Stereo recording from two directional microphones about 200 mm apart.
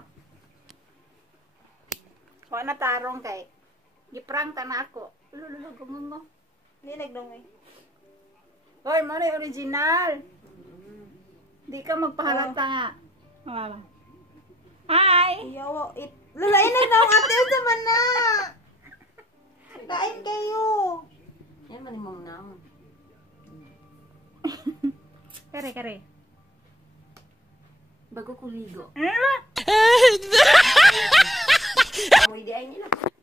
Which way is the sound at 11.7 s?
15° right (ahead or behind).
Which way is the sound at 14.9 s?
30° right (ahead or behind).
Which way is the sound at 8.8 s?
15° right (ahead or behind).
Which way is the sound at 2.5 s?
15° right (ahead or behind).